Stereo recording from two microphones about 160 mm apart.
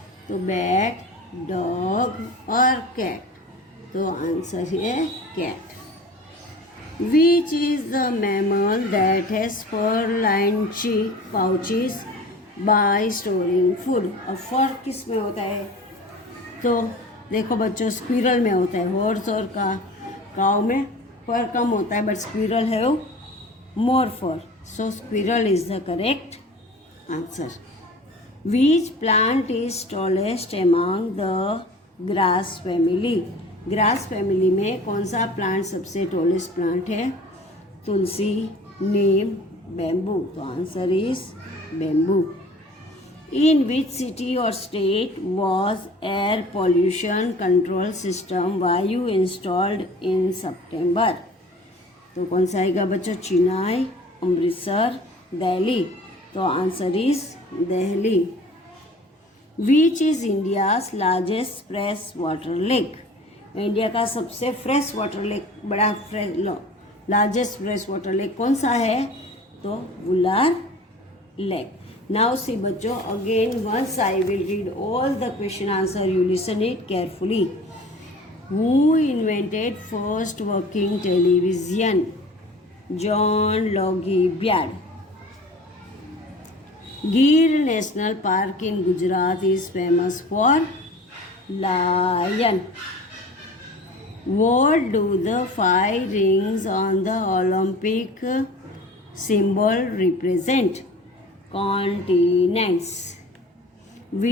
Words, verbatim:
तो bat, dog और cat, तो आंसर है cat. Which is the mammal that has fur-lined cheek pouches by storing food? और फर किस में होता है? तो देखो बच्चों, स्क्विरल में होता है. हॉर्स और का काऊ में फर कम होता है, बट स्क्विरल है वो मोर फर. सो squirrel is the correct answer. Which plant is tallest among the grass family? Grass family में कौन सा प्लांट सबसे टॉलेस्ट प्लांट है? तुलसी, नीम, बैम्बू. तो answer is bamboo. In which city और state was air pollution control system वायु installed in सितंबर? तो कौन सा आएगा बच्चों? चेन्नई, अमृतसर, दिल्ली. तो answer is Delhi. Which is India's largest fresh water lake? India का सबसे फ्रेश वाटर लेक, बड़ा fresh largest fresh water lake कौन सा है? तो वुलार लेक. नाउ सी बच्चों, again once I will read all the question answer, you listen it carefully. Who invented first working television? John Loggy bad. गिर national park in Gujarat is famous for lion. What do the five rings on the Olympic symbol represent? Continents.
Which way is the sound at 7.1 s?
65° left (ahead or behind).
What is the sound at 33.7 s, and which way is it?
A woman's voice, 45° left (ahead or behind).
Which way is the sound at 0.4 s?
50° left (ahead or behind).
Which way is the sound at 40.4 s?
35° left (ahead or behind).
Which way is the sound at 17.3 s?
60° left (ahead or behind).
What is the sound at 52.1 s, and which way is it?
A woman's voice, 45° left (ahead or behind).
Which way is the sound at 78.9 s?
50° left (ahead or behind).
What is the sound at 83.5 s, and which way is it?
Speech, 40° left (ahead or behind).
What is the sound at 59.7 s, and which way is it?
A woman's voice, 50° left (ahead or behind).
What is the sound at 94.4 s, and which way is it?
A woman's voice, 50° left (ahead or behind).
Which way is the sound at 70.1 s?
35° left (ahead or behind).